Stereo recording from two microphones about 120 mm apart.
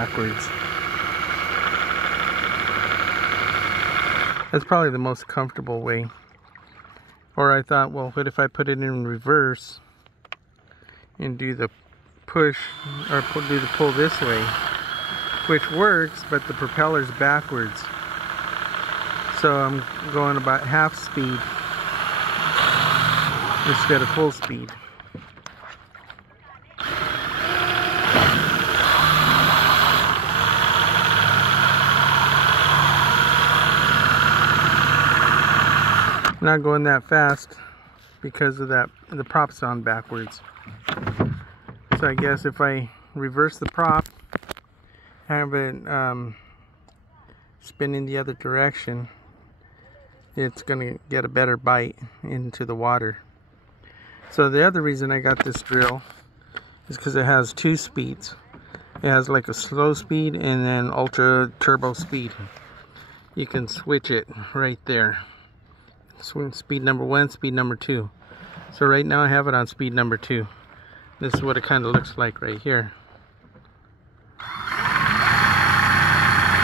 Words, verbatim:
backwards. That's probably the most comfortable way. Or I thought, well, what if I put it in reverse and do the push, or do the pull this way, which works, but the propeller's backwards. So I'm going about half speed instead of full speed. Not going that fast because of that, the prop's on backwards. So I guess if I reverse the prop, have it um, spin in the other direction, it's gonna get a better bite into the water. So the other reason I got this drill is because it has two speeds. It has like a slow speed and then ultra turbo speed. You can switch it right there. Swing speed number one, speed number two. So right now I have it on speed number two. This is what it kind of looks like right here.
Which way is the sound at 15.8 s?
20° left (ahead or behind).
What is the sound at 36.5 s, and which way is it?
Speech, 30° left (ahead or behind).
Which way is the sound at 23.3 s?
55° left (ahead or behind).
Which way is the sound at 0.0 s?
30° left (ahead or behind).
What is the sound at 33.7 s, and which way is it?
Vehicle, 35° left (ahead or behind).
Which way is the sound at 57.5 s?
45° left (ahead or behind).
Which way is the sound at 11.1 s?
30° left (ahead or behind).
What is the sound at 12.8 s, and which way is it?
Speech, 55° left (ahead or behind).